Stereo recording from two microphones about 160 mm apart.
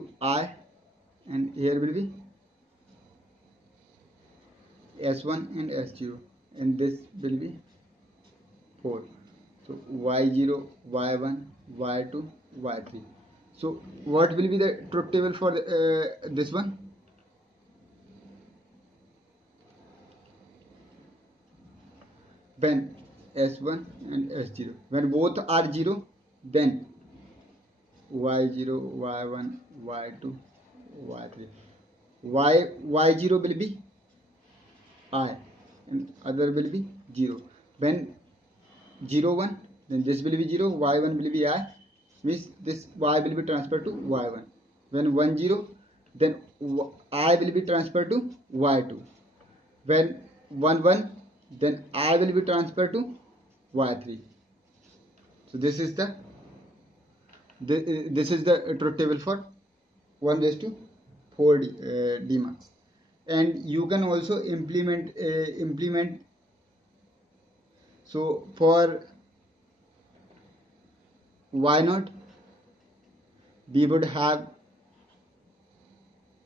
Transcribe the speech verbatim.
I, and here will be S one and S zero, and this will be four. So Y zero, Y one, Y two, Y three. So what will be the truth table for the, uh, this one? When S one and S zero, when both are zero, then Y zero, Y one, Y two, Y three. Y, Y zero will be I, and other will be zero. When zero one, then this will be zero, Y one will be I, means this Y will be transferred to Y one. When one zero, then I will be transferred to Y two. When one one, then I will be transferred to Y three. So this is the this is the truth table for one raised to four D, uh, D marks. And you can also implement uh, implement so for Y naught we would have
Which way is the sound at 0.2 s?
40° right (ahead or behind).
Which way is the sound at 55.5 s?
25° right (ahead or behind).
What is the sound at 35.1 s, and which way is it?
Speech, 40° right (ahead or behind).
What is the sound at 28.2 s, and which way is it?
Speech, 40° right (ahead or behind).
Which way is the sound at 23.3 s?
40° right (ahead or behind).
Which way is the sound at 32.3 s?
40° right (ahead or behind).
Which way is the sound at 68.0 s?
25° right (ahead or behind).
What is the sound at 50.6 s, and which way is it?
Speech, 40° right (ahead or behind).